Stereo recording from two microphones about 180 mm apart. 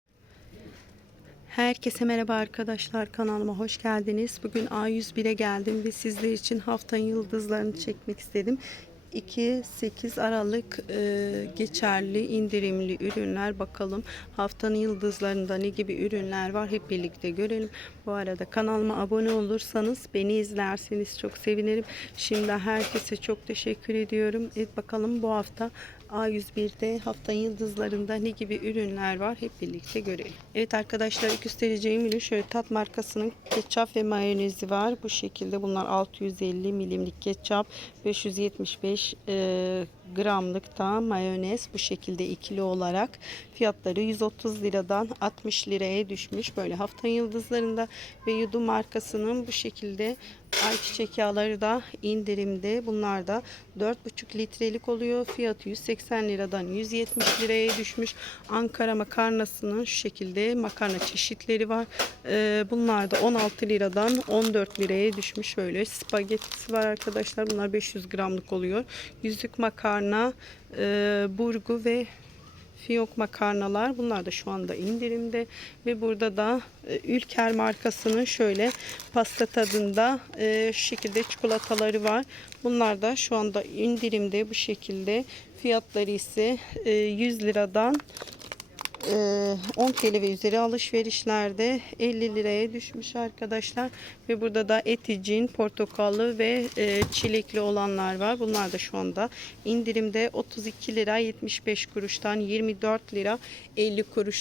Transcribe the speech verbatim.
Herkese merhaba arkadaşlar, kanalıma hoş geldiniz. Bugün A yüz bire geldim ve sizler için haftanın yıldızlarını çekmek istedim. iki sekiz Aralık e, geçerli indirimli ürünler. Bakalım haftanın yıldızlarında ne gibi ürünler var, hep birlikte görelim. Bu arada kanalıma abone olursanız, beni izlerseniz çok sevinirim. Şimdi herkese çok teşekkür ediyorum. Evet, bakalım bu hafta A yüz birde haftanın yıldızlarında ne gibi ürünler var, hep birlikte görelim. Evet arkadaşlar, ilk göstereceğim ürün şöyle Tat markasının ketçap ve mayonezi var. Bu şekilde bunlar altı yüz elli milimlik ketçap, beş yüz yetmiş beş e, gramlık da mayonez, bu şekilde ikili olarak. Fiyatları yüz otuz liradan altmış liraya düşmüş. Böyle haftanın yıldızlarında. Ve Yudum markasının bu şekilde ayçiçek yağları da indirimde. Bunlar da dört buçuk litrelik oluyor. Fiyatı yüz seksen liradan yüz yetmiş liraya düşmüş. Ankara makarnasının şu şekilde makarna çeşitleri var. Ee, bunlar da on altı liradan on dört liraya düşmüş. Şöyle spagettisi var arkadaşlar. Bunlar beş yüz gramlık oluyor. Yüzlük makarna, e, burgu ve fiyonk makarnalar. Bunlar da şu anda indirimde. Ve burada da e, Ülker markasının şöyle pasta tadında e, şu şekilde çikolataları var. Bunlar da şu anda indirimde bu şekilde. Fiyatları ise e, yüz liradan on T L ve üzeri alışverişlerde elli liraya düşmüş arkadaşlar. Ve burada da Eticin portakallı ve e, çilekli olanlar var. Bunlar da şu anda indirimde otuz iki lira yetmiş beş kuruştan yirmi dört lira elli kuruş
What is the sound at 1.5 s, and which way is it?
Speech, centre (ahead or behind).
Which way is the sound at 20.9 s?
5° right (ahead or behind).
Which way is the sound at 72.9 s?
5° left (ahead or behind).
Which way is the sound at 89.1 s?
25° right (ahead or behind).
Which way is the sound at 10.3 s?
Centre (ahead or behind).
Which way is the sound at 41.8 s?
5° right (ahead or behind).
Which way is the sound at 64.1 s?
10° right (ahead or behind).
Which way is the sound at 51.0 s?
10° right (ahead or behind).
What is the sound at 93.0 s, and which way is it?
Speech, 20° right (ahead or behind).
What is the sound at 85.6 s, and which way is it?
A woman's voice, 15° left (ahead or behind).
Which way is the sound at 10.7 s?
20° left (ahead or behind).